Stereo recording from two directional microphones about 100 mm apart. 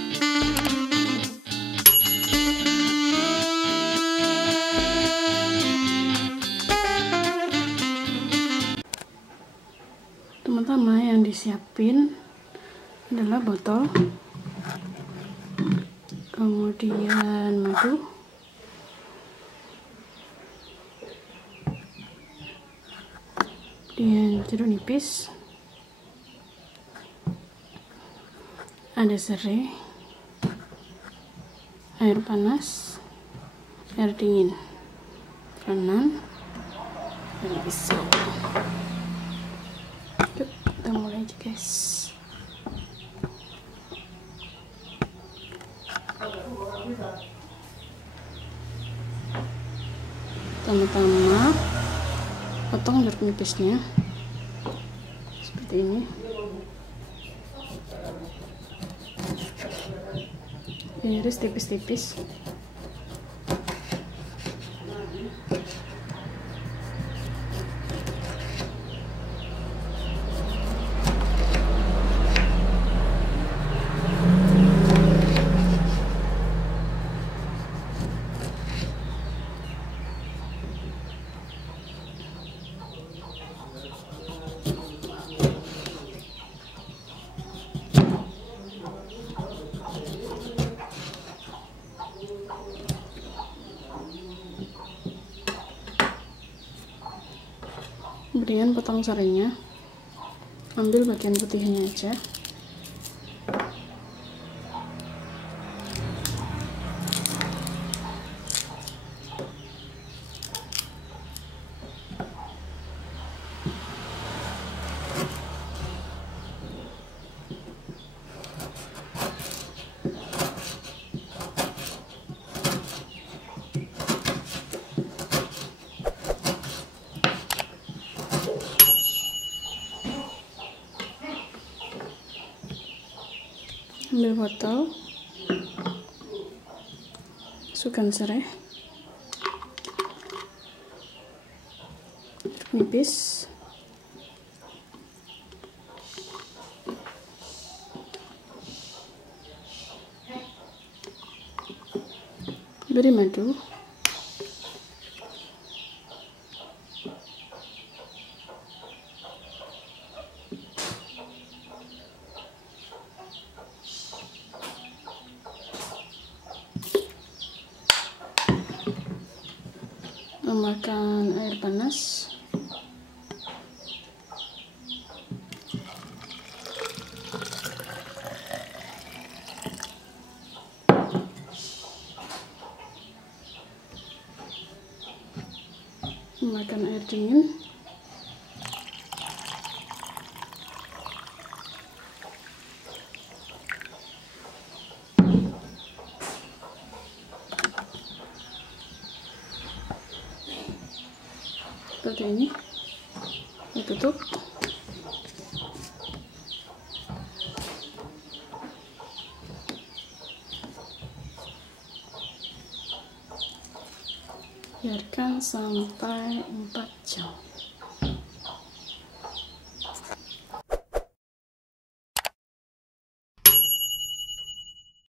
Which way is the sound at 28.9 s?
5° right (ahead or behind).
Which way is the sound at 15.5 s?
15° right (ahead or behind).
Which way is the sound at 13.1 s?
5° right (ahead or behind).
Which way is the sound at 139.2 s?
Centre (ahead or behind).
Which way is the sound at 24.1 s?
5° right (ahead or behind).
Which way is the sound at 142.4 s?
25° left (ahead or behind).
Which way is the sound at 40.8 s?
5° right (ahead or behind).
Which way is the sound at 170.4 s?
45° left (ahead or behind).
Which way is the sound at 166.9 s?
10° left (ahead or behind).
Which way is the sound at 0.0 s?
Centre (ahead or behind).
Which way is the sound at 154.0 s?
Centre (ahead or behind).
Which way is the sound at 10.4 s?
5° right (ahead or behind).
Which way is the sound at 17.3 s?
5° right (ahead or behind).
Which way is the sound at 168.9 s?
20° left (ahead or behind).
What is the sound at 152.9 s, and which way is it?
Speech, 45° left (ahead or behind).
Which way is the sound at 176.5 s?
Centre (ahead or behind).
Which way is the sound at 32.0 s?
Centre (ahead or behind).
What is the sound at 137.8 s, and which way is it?
Speech, 25° left (ahead or behind).